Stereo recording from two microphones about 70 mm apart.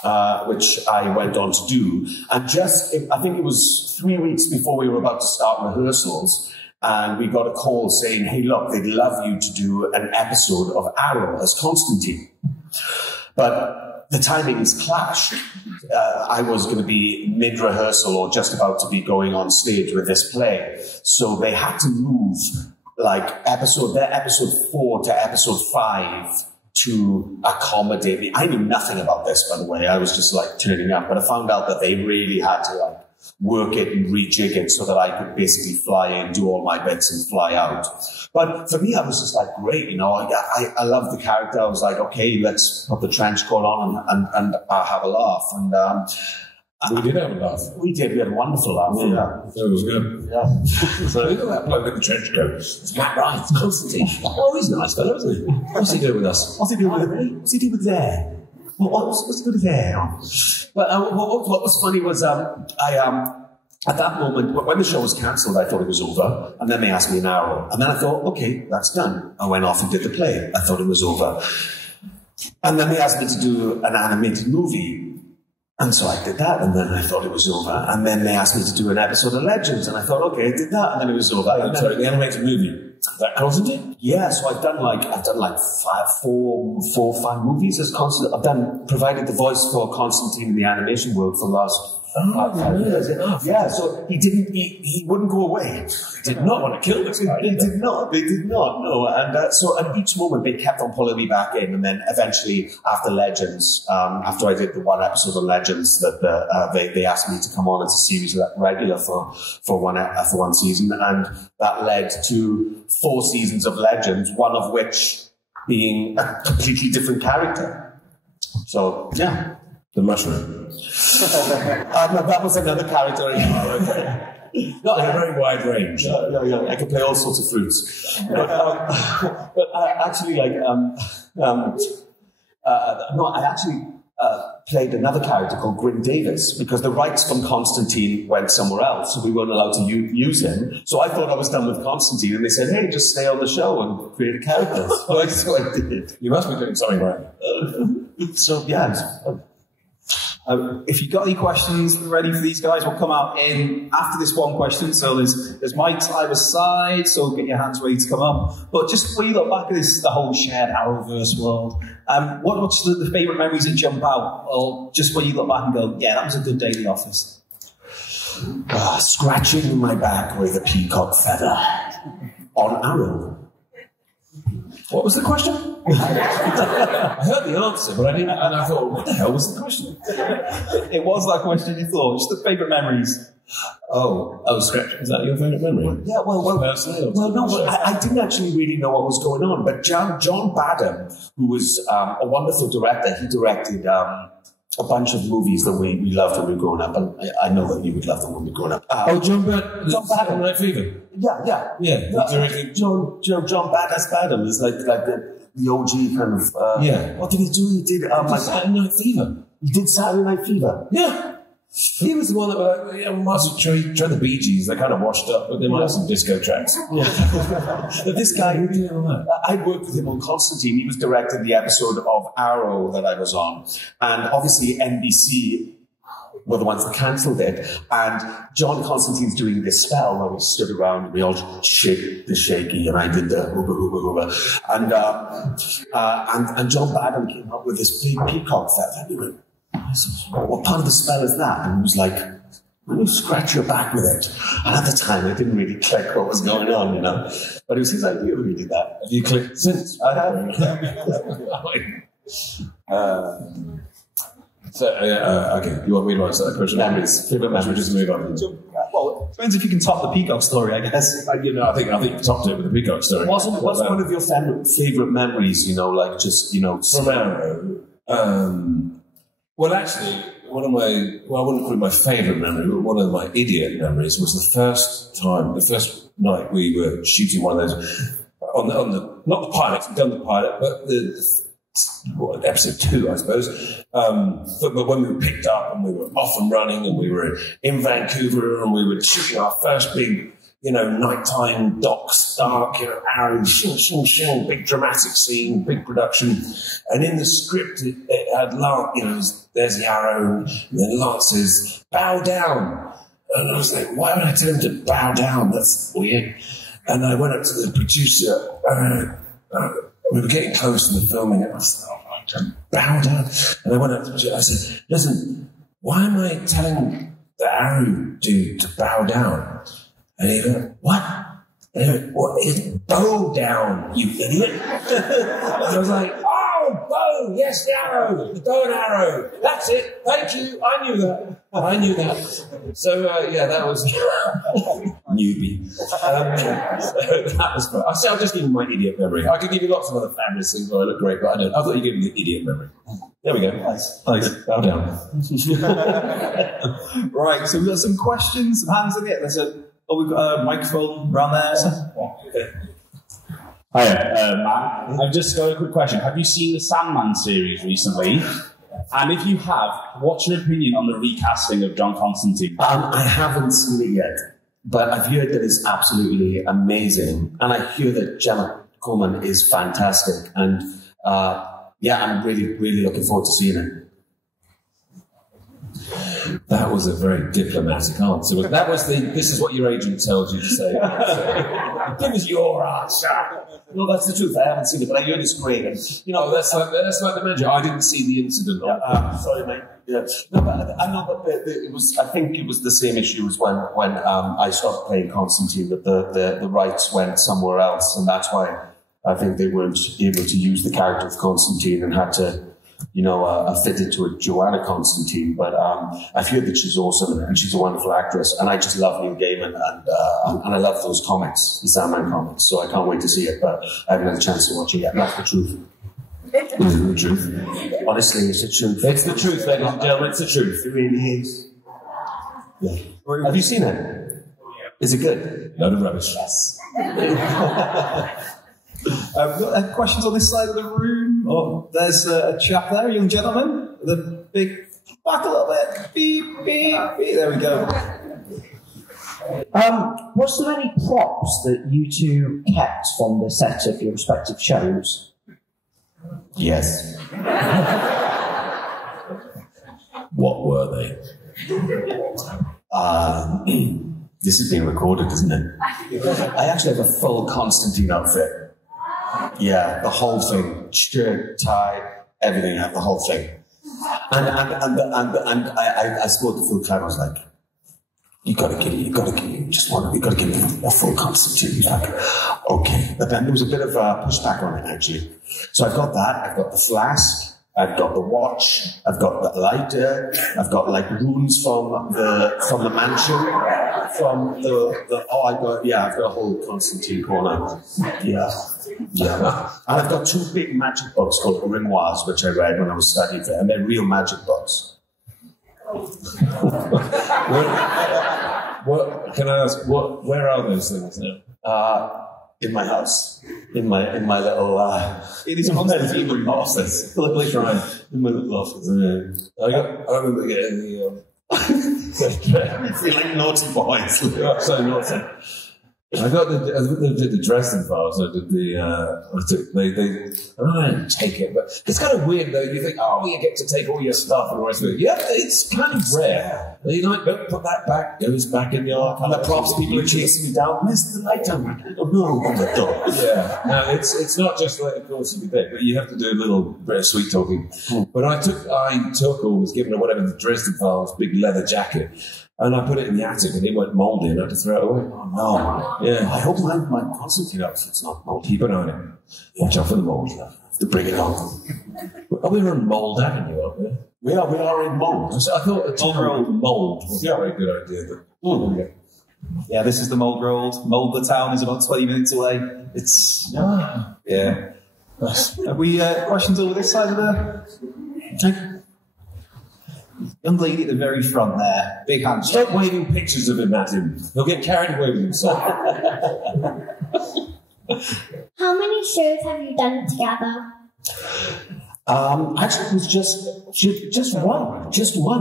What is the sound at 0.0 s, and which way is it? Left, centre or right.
A man's voice, left.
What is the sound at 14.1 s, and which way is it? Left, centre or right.
A man's voice, left.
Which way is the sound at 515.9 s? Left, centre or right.
Left.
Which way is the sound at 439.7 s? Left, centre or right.
Left.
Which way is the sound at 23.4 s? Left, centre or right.
Left.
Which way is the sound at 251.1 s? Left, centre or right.
Left.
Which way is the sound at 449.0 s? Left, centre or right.
Centre.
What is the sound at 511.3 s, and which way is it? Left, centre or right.
Speech, left.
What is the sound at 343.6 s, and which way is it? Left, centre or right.
A man's voice, left.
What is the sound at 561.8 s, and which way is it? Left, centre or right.
Speech, left.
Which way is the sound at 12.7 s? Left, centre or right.
Left.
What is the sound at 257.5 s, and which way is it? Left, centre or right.
A man's voice, left.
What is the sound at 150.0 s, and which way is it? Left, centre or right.
A man's voice, left.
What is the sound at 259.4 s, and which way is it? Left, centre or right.
A man's voice, left.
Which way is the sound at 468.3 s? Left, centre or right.
Left.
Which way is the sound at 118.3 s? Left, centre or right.
Left.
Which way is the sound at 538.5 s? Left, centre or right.
Left.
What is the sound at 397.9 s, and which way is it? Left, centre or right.
A man's voice, left.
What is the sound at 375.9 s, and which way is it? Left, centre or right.
A man's voice, left.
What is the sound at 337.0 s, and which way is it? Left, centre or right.
A man's voice, left.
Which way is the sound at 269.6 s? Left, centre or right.
Left.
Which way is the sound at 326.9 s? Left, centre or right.
Right.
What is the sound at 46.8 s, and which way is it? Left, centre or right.
A man's voice, left.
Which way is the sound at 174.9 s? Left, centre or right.
Left.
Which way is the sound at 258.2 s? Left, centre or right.
Right.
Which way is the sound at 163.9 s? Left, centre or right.
Left.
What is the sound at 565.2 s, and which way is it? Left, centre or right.
A woman's voice, left.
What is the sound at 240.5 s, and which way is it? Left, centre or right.
Speech, left.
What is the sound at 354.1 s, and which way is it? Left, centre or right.
A man's voice, left.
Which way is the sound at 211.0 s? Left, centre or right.
Left.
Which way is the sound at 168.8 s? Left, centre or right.
Left.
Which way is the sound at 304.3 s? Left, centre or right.
Left.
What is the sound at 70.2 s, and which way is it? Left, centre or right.
Speech, left.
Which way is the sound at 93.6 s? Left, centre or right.
Left.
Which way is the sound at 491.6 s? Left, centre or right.
Left.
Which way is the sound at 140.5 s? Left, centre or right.
Left.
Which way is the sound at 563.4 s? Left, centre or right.
Right.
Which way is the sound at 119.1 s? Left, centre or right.
Left.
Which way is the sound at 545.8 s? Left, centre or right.
Left.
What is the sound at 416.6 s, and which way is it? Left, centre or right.
A man's voice, left.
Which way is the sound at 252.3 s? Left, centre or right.
Right.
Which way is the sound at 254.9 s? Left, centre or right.
Left.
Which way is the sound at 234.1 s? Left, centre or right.
Left.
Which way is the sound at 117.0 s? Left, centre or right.
Left.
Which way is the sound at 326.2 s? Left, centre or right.
Left.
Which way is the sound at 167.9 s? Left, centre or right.
Left.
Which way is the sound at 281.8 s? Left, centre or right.
Left.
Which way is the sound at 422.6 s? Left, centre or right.
Left.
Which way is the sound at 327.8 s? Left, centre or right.
Left.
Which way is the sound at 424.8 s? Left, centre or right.
Left.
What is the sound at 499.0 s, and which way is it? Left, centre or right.
Speech, left.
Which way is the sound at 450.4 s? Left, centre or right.
Left.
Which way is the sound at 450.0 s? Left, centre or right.
Left.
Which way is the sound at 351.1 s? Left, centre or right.
Left.